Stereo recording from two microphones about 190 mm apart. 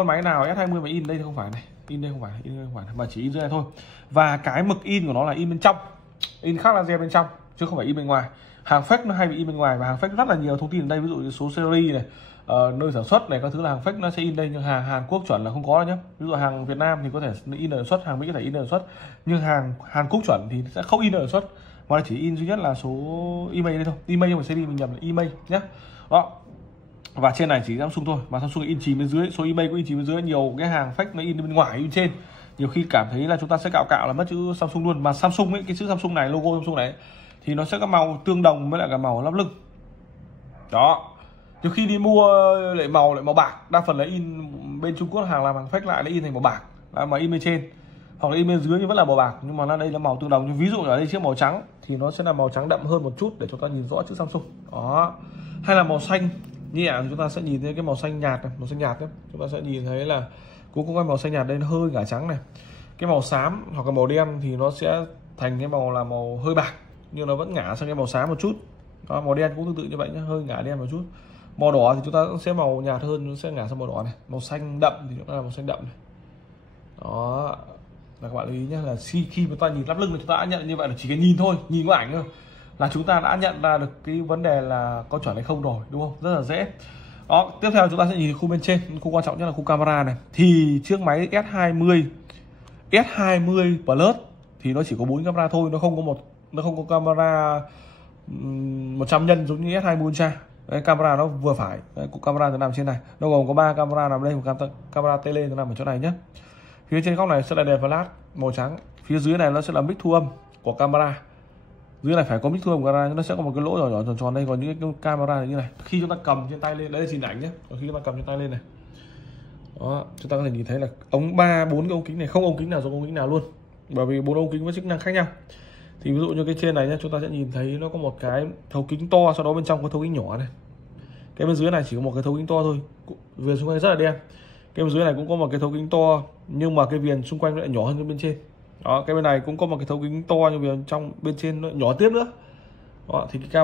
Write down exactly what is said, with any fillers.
Con máy nào S hai mươi mà in đây thì không phải này, in đây không phải, in đây không phải mà chỉ in dưới này thôi. Và cái mực in của nó là in bên trong, in khác laser bên trong chứ không phải in bên ngoài. Hàng fake nó hay bị in bên ngoài và hàng fake rất là nhiều thông tin ở đây, ví dụ như số series này, uh, nơi sản xuất này, các thứ là hàng fake nó sẽ in đây, nhưng hàng Hàn Quốc chuẩn là không có đâu nhé. Ví dụ hàng Việt Nam thì có thể in ở sản xuất, hàng Mỹ có thể in ở sản xuất, nhưng hàng Hàn Quốc chuẩn thì sẽ không in ở sản xuất mà chỉ in duy nhất là số email đây thôi. Email mà series mình nhầm là email nhé. Đó. Và trên này chỉ Samsung thôi, mà Samsung in chìm bên dưới, số email cũng in chìm bên dưới, nhiều cái hàng fake nó in bên ngoài, in trên. Nhiều khi cảm thấy là chúng ta sẽ cạo cạo là mất chữ Samsung luôn. Mà Samsung ấy, cái chữ Samsung này, logo Samsung này thì nó sẽ có màu tương đồng với lại cả màu lắp lưng. Đó. Nhiều khi đi mua lại màu lại màu bạc, đa phần là in bên Trung Quốc hàng làm hàng fake lại nó in thành màu bạc, mà in bên trên hoặc là in bên dưới nhưng vẫn là màu bạc, nhưng mà nó đây là màu tương đồng. Nhưng ví dụ ở đây chiếc màu trắng thì nó sẽ là màu trắng đậm hơn một chút để chúng ta nhìn rõ chữ Samsung. Đó. Hay là màu xanh nhẹ chúng ta sẽ nhìn thấy cái màu xanh nhạt này, màu xanh nhạt đấy, chúng ta sẽ nhìn thấy là cũng có cái màu xanh nhạt đây nó hơi ngả trắng này. Cái màu xám hoặc là màu đen thì nó sẽ thành cái màu là màu hơi bạc nhưng nó vẫn ngả sang cái màu xám một chút. Đó, màu đen cũng tương tự như vậy nhé, hơi ngả đen một chút. Màu đỏ thì chúng ta sẽ màu nhạt hơn, nó sẽ ngả sang màu đỏ này. Màu xanh đậm thì chúng ta là màu xanh đậm này. Đó là các bạn lưu ý nhé, là khi khi chúng ta nhìn lắp lưng thì chúng ta đã nhận như vậy, là chỉ cần nhìn thôi, nhìn qua ảnh thôi là chúng ta đã nhận ra được cái vấn đề là có chuẩn hay không rồi, đúng không? Rất là dễ. Đó, tiếp theo chúng ta sẽ nhìn khu bên trên, khu quan trọng nhất là khu camera này. Thì chiếc máy S hai mươi S hai mươi Plus thì nó chỉ có bốn camera thôi, nó không có một nó không có camera một trăm nhân giống như S hai mươi Ultra. Đấy, camera nó vừa phải. Đấy, cục camera nó nằm trên này, nó gồm có ba camera nằm đây, một camera tele nó nằm ở chỗ này nhé. Phía trên góc này sẽ là đèn flash màu trắng, phía dưới này nó sẽ là mic thu âm của camera. Dưới này phải có mic thu âm của camera, nó sẽ có một cái lỗ nhỏ nhỏ tròn tròn đây, còn những cái camera này như này. Khi chúng ta cầm trên tay lên, đây là hình ảnh nhé. Còn khi chúng ta cầm trên tay lên này, đó, chúng ta có thể nhìn thấy là ống ba bốn cái ống kính này không ống kính nào giống ống kính nào luôn, bởi vì bốn ống kính có chức năng khác nhau. Thì ví dụ như cái trên này nhé, chúng ta sẽ nhìn thấy nó có một cái thấu kính to, sau đó bên trong có thấu kính nhỏ này. Cái bên dưới này chỉ có một cái thấu kính to thôi, viền xung quanh rất là đen. Cái bên dưới này cũng có một cái thấu kính to nhưng mà cái viền xung quanh lại nhỏ hơn cái bên trên. Đó, cái bên này cũng có một cái thấu kính to nhưng viền trong bên trên nó nhỏ tiếp nữa. Đó, thì cái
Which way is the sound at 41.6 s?
20° left (ahead or behind).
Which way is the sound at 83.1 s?
20° left (ahead or behind).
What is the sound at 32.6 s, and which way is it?
Speech, 5° left (ahead or behind).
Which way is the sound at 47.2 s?
5° left (ahead or behind).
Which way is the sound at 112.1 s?
Centre (ahead or behind).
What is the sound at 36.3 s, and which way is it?
A man's voice, 25° left (ahead or behind).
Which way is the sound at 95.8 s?
5° left (ahead or behind).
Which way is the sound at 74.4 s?
Centre (ahead or behind).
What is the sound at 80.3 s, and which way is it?
A man's voice, 20° left (ahead or behind).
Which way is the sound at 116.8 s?
20° left (ahead or behind).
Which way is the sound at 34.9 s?
5° left (ahead or behind).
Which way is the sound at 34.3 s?
20° left (ahead or behind).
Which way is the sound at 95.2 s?
10° right (ahead or behind).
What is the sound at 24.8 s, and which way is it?
A man's voice, 20° left (ahead or behind).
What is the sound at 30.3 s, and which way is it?
Speech, 5° left (ahead or behind).